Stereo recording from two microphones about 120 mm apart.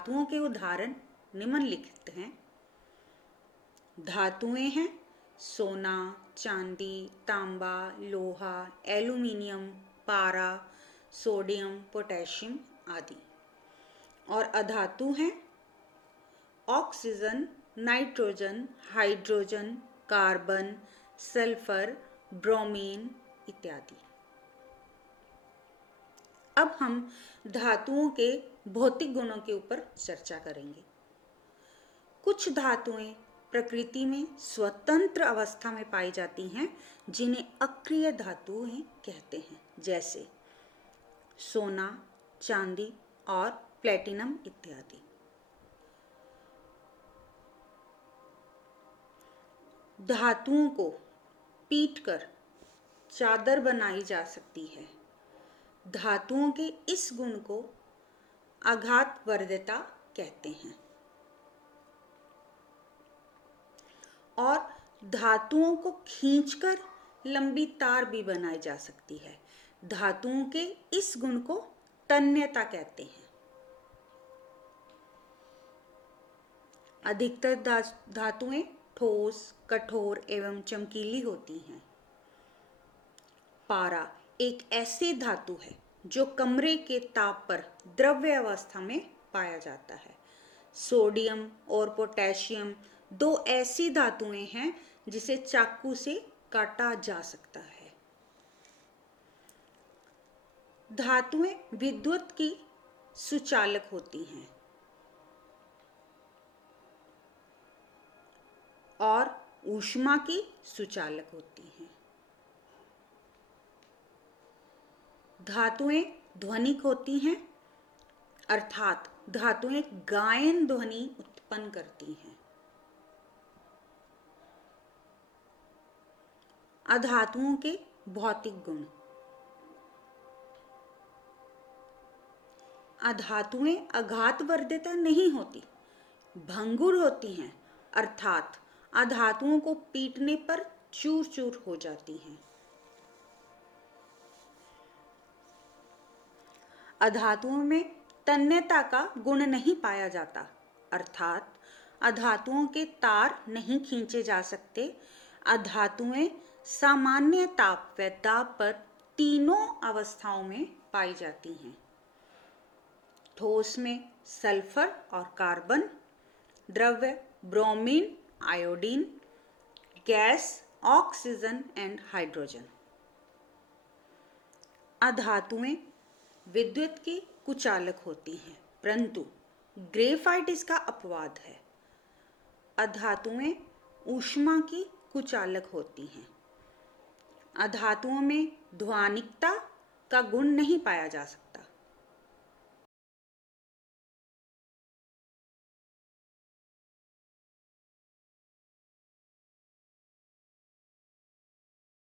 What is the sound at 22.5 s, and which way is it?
Speech, 50° right (ahead or behind).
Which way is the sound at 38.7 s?
5° right (ahead or behind).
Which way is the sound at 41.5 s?
40° right (ahead or behind).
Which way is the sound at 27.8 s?
55° right (ahead or behind).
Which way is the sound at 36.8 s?
45° right (ahead or behind).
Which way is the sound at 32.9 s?
60° right (ahead or behind).